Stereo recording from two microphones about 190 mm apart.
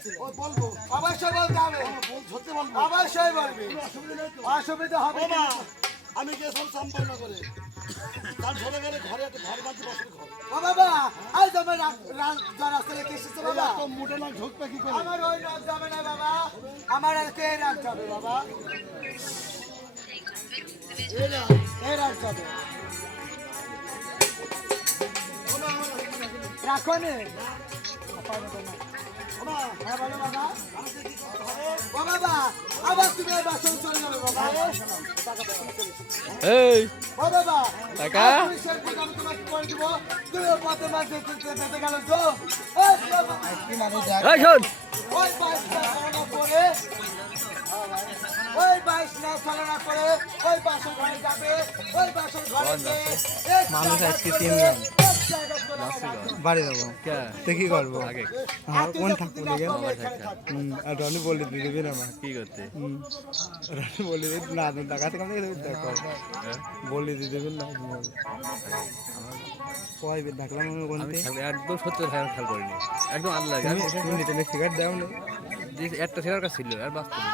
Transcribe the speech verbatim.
বলবো অবশ্যই বলতে হবে, সত্যি বলবো, অবশ্যই বলবি, অসুবিধা হবে না। আমি গেছিলাম সম্পন্ন করে তার চলে গেলে ঘরে একটা ঘর বাঁধতে বসে ঘর। ও বাবা আজ আমার রাস্তা রেখে এসেছে বাবা, তো মুঠে না ঝোঁকটা কি করে? আমার ওই রাত যাবে না বাবা, আমার আর কে রাত যাবে বাবা? এরা এই রাত যাবে রাখো নে বাবা, আবার তুমি বাসন চলে যাবে বাবা। এই ও বাবা টাকা আমি তোমাকে করে দিব, তুমি পথে মাঝে যেতে গেল তো কি মানুষ এই শোন ওই বাইশ না চালনা করে ওই বাইশ না চালনা করে ওই বাসন ঘরে যাবে, ওই বাসন ঘরে মানুষ আজকে তিনজন বাড়ি যাবো তো কি করবো আগে কোন ঠাকুর আর রনি বলে দিবি না কি করতে রনি বলে না টাকাতে কম দেখো বলে দিয়ে দেবেন না কয় দেখলাম একদম সত্যি খেয়াল করিনি একদম আল্লাহ আমি একটা সিগারেট দেওয়া একটা সিগারেট ছিল আর বাস্তব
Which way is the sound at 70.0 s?
50° left (ahead or behind).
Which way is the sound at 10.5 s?
15° right (ahead or behind).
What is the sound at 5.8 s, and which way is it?
Music, 10° left (ahead or behind).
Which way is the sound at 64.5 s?
40° left (ahead or behind).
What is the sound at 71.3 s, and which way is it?
Speech, 10° left (ahead or behind).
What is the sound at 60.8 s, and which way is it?
A man's voice, 40° left (ahead or behind).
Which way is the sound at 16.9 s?
15° left (ahead or behind).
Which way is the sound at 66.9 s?
30° left (ahead or behind).